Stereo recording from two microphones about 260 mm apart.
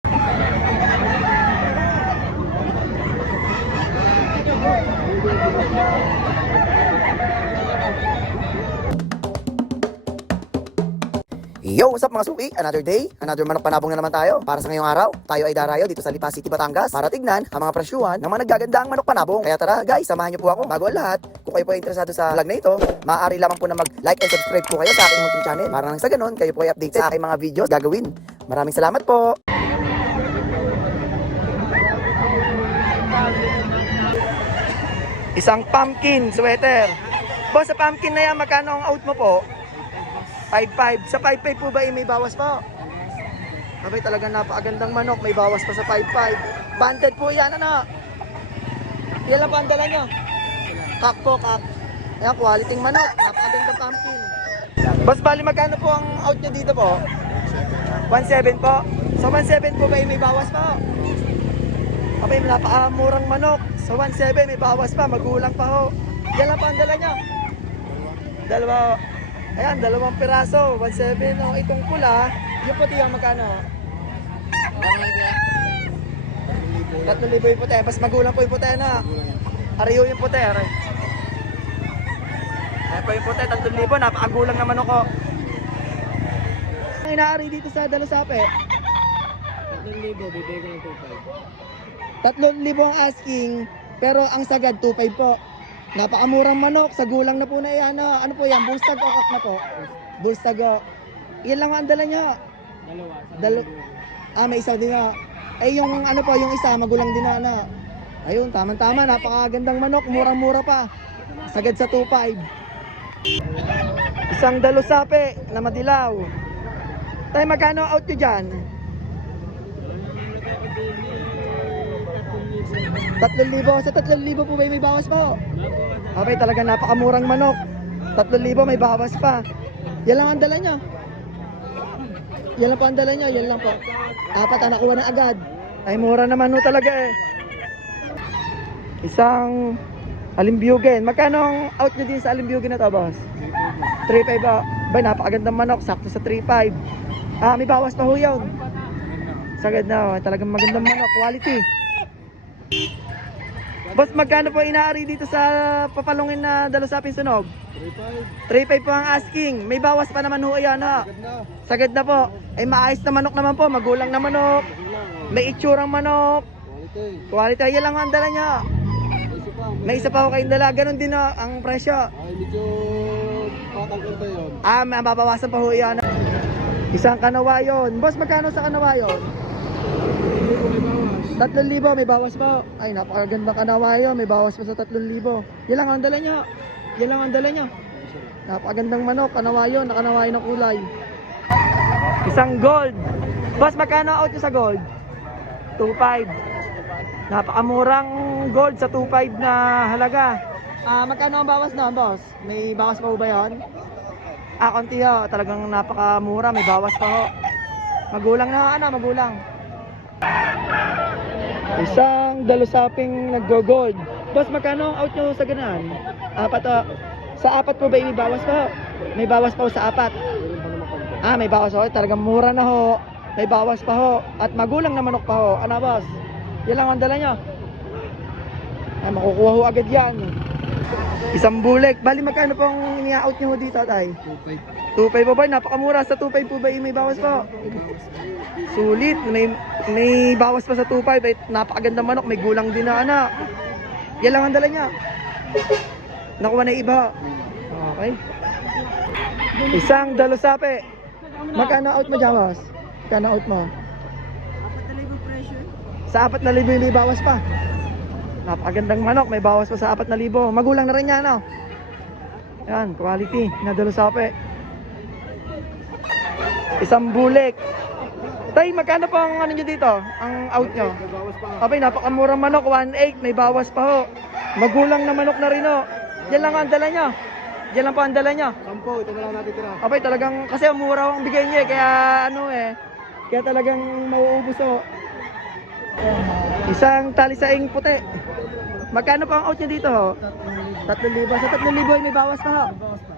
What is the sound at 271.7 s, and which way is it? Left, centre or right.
A man's voice, centre.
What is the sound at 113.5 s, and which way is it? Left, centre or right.
Chicken, right.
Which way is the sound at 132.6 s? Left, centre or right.
Centre.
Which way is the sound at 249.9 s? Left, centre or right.
Centre.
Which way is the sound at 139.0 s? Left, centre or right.
Centre.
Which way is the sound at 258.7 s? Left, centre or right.
Centre.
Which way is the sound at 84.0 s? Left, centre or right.
Centre.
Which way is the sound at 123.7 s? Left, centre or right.
Centre.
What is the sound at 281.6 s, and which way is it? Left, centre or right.
A man's voice, centre.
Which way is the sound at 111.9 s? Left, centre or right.
Right.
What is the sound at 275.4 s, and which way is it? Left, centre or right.
A man's voice, centre.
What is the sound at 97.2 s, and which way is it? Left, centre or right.
Fowl, centre.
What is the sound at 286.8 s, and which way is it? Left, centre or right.
Speech, centre.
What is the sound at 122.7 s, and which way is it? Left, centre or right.
Honk, right.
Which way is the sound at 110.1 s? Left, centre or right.
Right.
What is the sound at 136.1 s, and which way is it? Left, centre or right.
A man's voice, centre.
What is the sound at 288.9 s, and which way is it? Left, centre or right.
Speech, centre.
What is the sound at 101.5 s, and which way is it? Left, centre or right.
Fowl, centre.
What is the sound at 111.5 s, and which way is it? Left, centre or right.
Fowl, centre.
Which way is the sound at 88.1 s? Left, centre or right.
Right.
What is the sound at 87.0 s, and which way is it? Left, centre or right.
A woman's voice, centre.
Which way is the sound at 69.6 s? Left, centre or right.
Centre.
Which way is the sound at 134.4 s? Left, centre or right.
Centre.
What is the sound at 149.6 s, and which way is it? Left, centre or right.
A man's voice, centre.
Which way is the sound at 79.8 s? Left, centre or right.
Centre.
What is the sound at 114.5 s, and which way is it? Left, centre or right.
Speech, centre.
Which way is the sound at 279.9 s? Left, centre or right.
Centre.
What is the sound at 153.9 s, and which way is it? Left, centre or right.
A man's voice, centre.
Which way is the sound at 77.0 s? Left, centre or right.
Centre.